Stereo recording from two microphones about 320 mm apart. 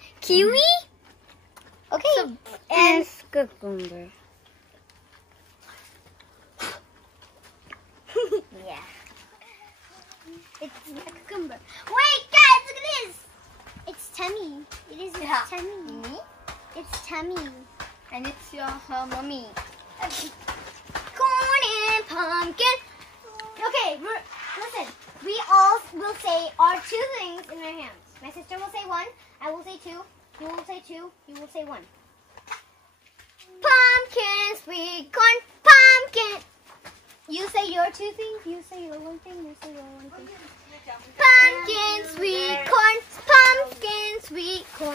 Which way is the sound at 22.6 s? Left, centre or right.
Centre.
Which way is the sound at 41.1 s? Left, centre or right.
Centre.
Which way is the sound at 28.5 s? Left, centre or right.
Centre.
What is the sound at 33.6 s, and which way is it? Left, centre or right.
Child singing, centre.